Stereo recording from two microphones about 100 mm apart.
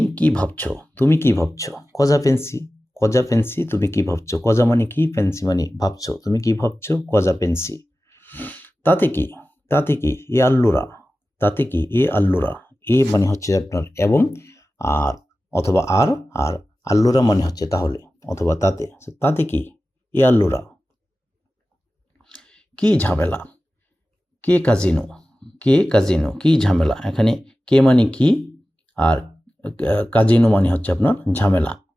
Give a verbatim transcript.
কি ভাবছো, তুমি কি ভাবছো, কজা পেন্সি, কজা পেন্সি, তুমি কি ভাবছো। কজা মানে কি, পেন্সি মানে ভাবছো, তুমি কি ভাবছো, কজা পেন্সি। তাতে কি, তাতে কি, এ আল্লুরা, তাতে কি, এ আল্লুরা, এ মানে হচ্ছে আপনার এবং, আর অথবা আর, আর আল্লুরা মানে হচ্ছে তাহলে অথবা তাতে, তাতে কি, এ আল্লুরা। কি ঝামেলা, কে কাজিনো, কে কাজিনো, কি ঝামেলা। এখানে কে মানে কি আর কাজিনো মানে হচ্ছে আপনার ঝামেলা।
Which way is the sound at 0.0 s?
15° left (ahead or behind).